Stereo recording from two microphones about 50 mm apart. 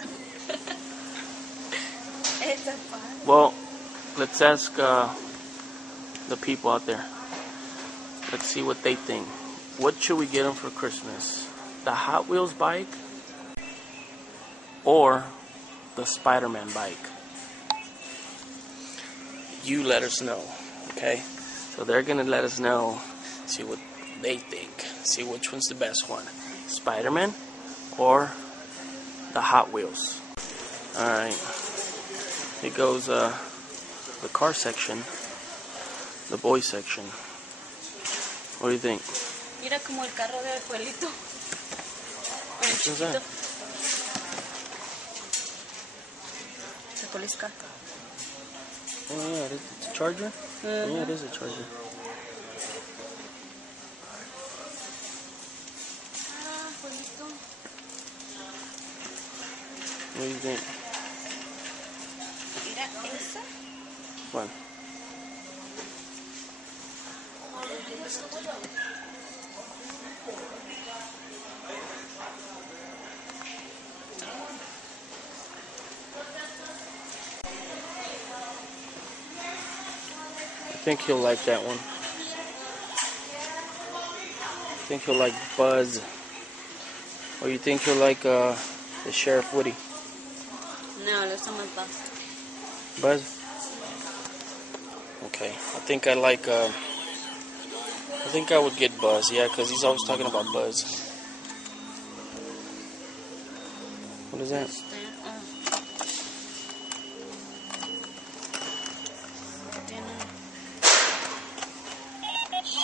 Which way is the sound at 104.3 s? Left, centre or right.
Right.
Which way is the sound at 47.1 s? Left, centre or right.
Right.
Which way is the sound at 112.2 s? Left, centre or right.
Right.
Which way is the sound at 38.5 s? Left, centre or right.
Centre.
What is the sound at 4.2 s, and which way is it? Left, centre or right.
A man's voice, right.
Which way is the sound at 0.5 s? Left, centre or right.
Centre.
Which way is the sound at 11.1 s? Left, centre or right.
Left.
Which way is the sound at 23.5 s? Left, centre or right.
Centre.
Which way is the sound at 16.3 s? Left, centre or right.
Centre.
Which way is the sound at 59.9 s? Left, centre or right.
Centre.